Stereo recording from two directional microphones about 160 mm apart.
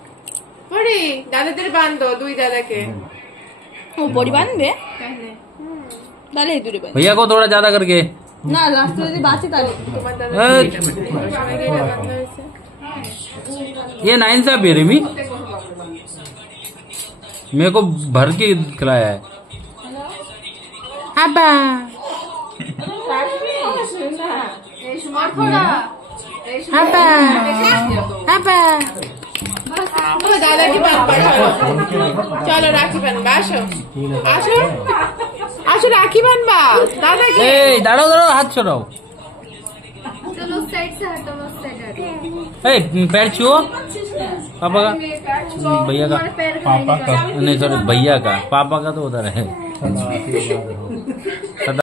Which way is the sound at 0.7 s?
55° left (ahead or behind).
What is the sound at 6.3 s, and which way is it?
A woman's voice, 45° left (ahead or behind).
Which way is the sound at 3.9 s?
40° left (ahead or behind).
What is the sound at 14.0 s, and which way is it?
A woman's voice, 10° right (ahead or behind).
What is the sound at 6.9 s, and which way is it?
A woman's voice, 10° right (ahead or behind).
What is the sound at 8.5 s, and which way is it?
A woman's voice, 50° left (ahead or behind).